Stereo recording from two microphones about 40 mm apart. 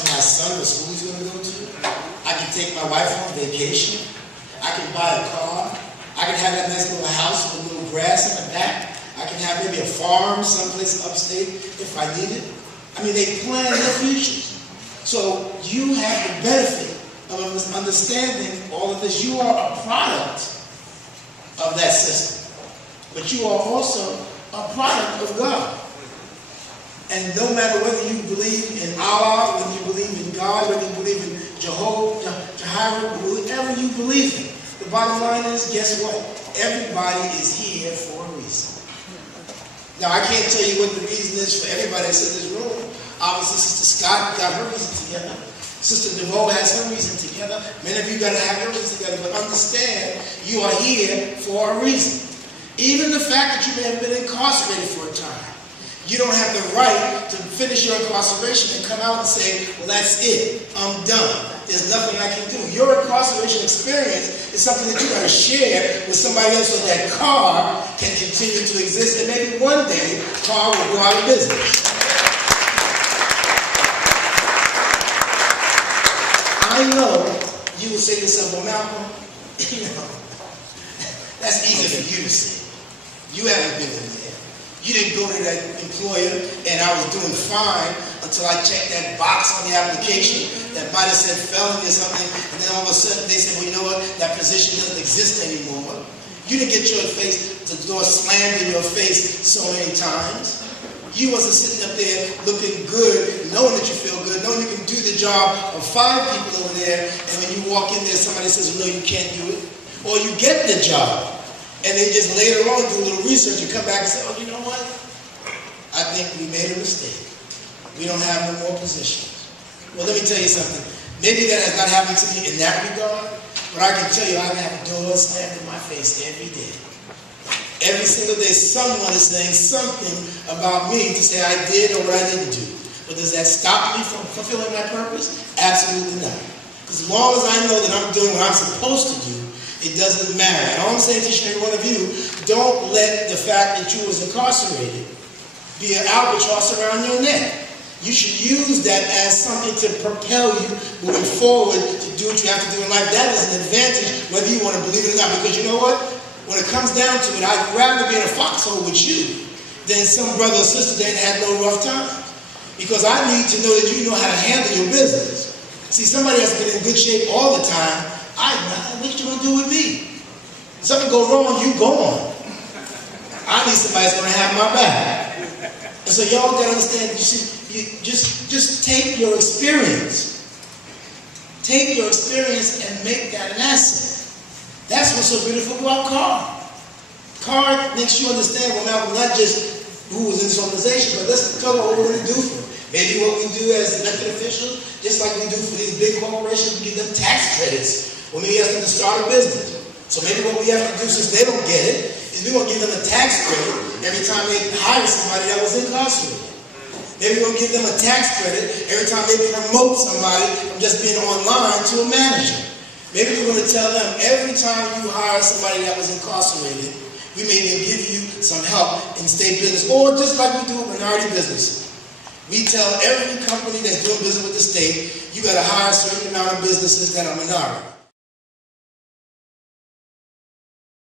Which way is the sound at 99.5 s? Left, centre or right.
Left.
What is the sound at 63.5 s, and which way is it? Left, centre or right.
A man's voice, left.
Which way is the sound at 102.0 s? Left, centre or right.
Left.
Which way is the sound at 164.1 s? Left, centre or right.
Left.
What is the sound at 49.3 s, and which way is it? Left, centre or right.
A woman's voice, left.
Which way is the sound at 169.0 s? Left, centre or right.
Left.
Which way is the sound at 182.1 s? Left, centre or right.
Left.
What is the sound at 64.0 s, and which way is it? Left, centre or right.
A man's voice, left.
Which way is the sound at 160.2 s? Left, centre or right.
Left.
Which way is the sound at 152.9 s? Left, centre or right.
Left.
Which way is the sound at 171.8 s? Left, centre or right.
Left.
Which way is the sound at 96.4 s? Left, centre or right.
Left.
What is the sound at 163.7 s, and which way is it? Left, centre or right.
A man's voice, left.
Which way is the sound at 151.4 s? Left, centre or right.
Left.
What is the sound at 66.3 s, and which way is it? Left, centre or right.
A man's voice, left.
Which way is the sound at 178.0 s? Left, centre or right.
Left.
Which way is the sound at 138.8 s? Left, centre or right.
Left.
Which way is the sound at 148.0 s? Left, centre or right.
Left.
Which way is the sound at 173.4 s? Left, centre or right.
Left.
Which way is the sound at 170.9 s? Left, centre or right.
Centre.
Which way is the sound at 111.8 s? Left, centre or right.
Left.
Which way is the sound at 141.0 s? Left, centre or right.
Left.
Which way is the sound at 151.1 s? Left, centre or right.
Left.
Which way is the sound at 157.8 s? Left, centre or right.
Left.